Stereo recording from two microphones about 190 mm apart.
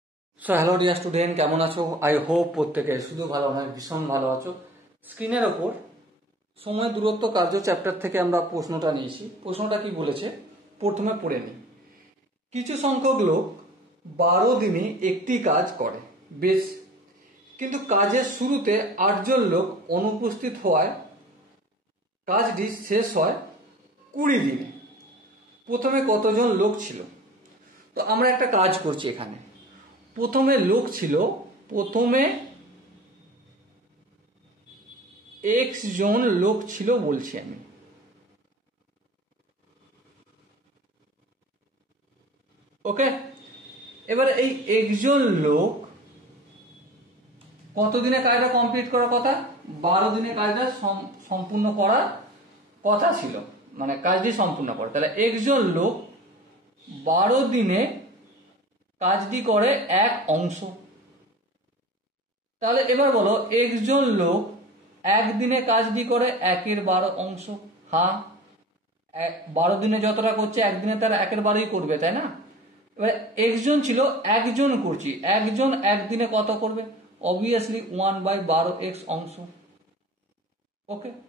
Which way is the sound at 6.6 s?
30° right (ahead or behind).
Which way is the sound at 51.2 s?
45° right (ahead or behind).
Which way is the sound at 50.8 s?
30° right (ahead or behind).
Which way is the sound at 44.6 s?
45° right (ahead or behind).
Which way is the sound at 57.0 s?
40° right (ahead or behind).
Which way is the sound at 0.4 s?
10° right (ahead or behind).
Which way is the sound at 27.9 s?
55° right (ahead or behind).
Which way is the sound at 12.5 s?
35° right (ahead or behind).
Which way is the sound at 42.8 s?
40° right (ahead or behind).